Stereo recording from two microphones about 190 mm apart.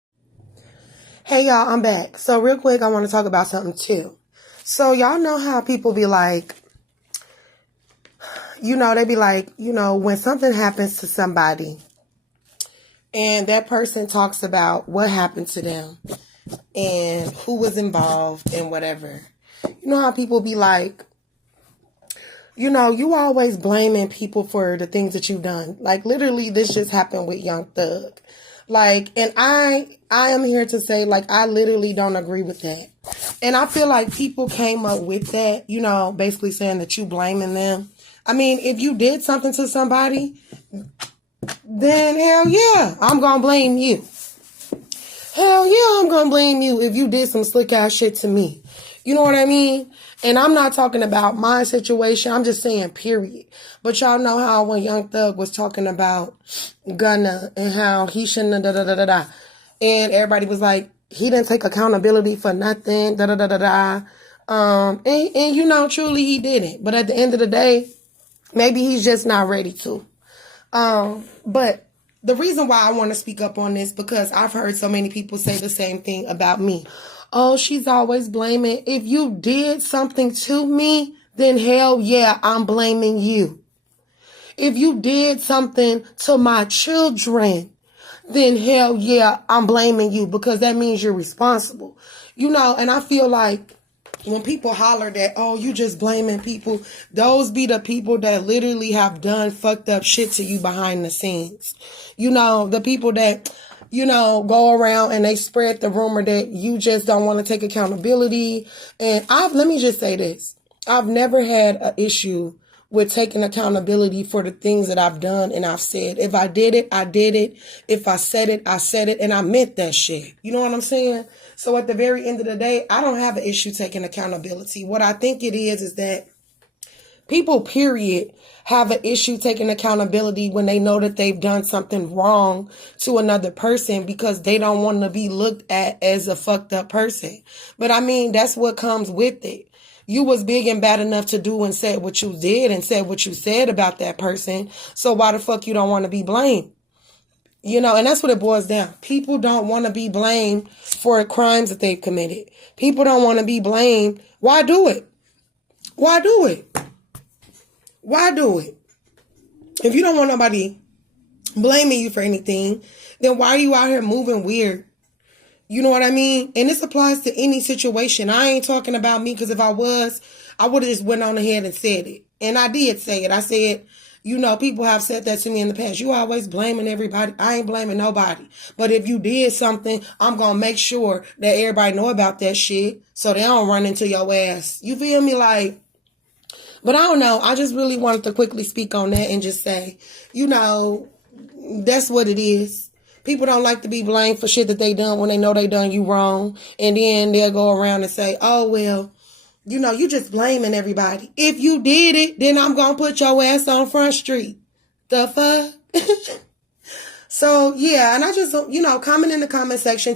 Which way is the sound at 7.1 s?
20° left (ahead or behind).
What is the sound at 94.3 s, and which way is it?
Speech, 35° left (ahead or behind).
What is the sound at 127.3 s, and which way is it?
Speech, 30° left (ahead or behind).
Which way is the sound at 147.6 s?
30° left (ahead or behind).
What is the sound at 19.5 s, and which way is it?
Speech, 20° left (ahead or behind).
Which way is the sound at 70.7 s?
15° left (ahead or behind).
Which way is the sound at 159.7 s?
40° left (ahead or behind).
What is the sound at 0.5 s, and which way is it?
A woman's voice, 20° left (ahead or behind).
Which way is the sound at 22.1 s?
20° left (ahead or behind).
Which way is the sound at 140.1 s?
30° left (ahead or behind).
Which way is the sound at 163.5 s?
40° left (ahead or behind).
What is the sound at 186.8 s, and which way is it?
A woman's voice, 30° left (ahead or behind).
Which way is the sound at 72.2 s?
40° left (ahead or behind).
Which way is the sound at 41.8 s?
35° left (ahead or behind).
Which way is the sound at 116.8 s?
30° left (ahead or behind).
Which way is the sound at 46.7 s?
15° left (ahead or behind).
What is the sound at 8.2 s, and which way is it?
A woman's voice, 15° left (ahead or behind).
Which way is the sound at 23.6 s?
25° left (ahead or behind).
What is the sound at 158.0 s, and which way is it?
A woman's voice, 50° left (ahead or behind).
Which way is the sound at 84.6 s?
25° left (ahead or behind).